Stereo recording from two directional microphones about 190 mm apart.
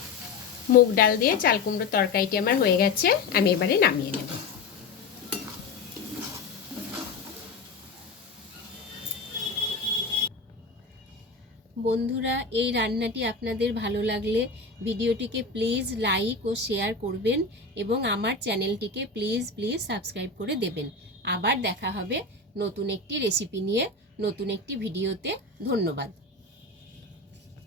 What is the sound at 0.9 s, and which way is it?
A woman's voice, 50° left (ahead or behind).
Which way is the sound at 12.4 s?
70° right (ahead or behind).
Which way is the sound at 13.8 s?
65° right (ahead or behind).